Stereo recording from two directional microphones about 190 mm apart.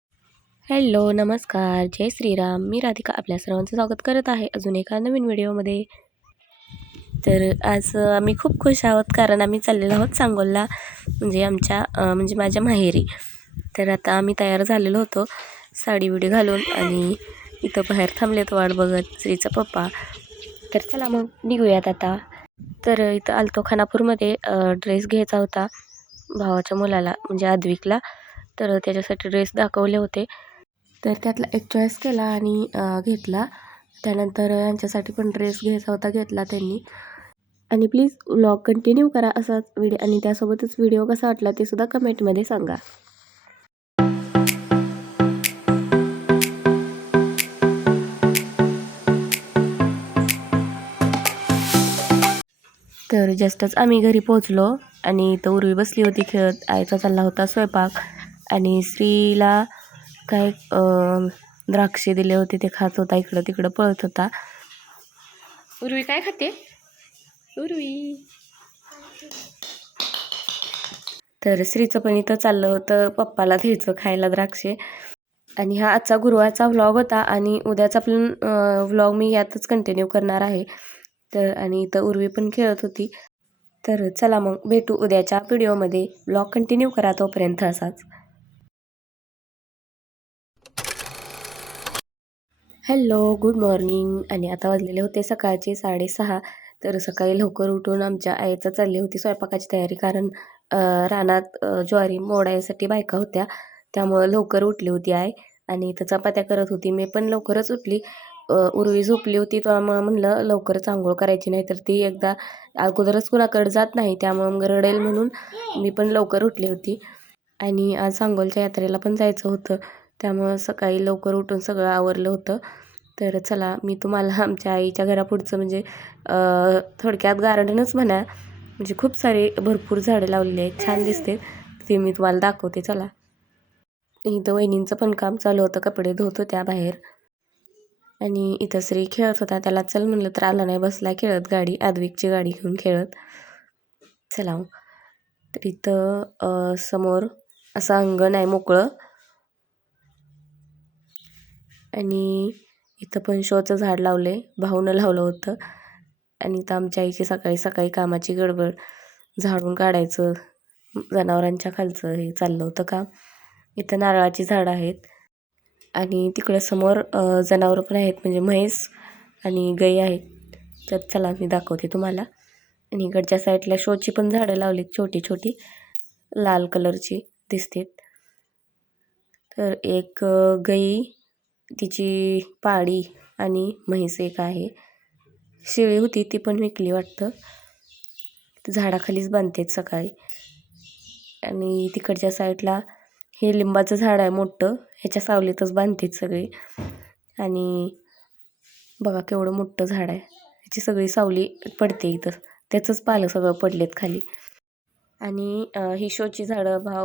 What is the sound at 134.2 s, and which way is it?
A woman's voice, 25° right (ahead or behind).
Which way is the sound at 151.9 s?
15° right (ahead or behind).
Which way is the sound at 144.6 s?
15° right (ahead or behind).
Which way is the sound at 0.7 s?
10° right (ahead or behind).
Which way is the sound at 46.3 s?
Centre (ahead or behind).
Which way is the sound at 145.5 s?
15° right (ahead or behind).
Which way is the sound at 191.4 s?
15° right (ahead or behind).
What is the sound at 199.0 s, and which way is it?
Speech, 15° right (ahead or behind).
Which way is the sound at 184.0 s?
15° right (ahead or behind).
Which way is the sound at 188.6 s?
15° right (ahead or behind).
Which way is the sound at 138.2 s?
20° right (ahead or behind).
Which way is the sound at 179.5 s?
10° right (ahead or behind).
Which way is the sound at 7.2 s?
5° right (ahead or behind).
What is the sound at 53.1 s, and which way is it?
Speech, 15° right (ahead or behind).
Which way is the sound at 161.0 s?
15° right (ahead or behind).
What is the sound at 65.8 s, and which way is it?
Speech, 10° left (ahead or behind).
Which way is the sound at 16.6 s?
Centre (ahead or behind).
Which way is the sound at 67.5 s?
10° left (ahead or behind).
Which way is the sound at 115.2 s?
20° right (ahead or behind).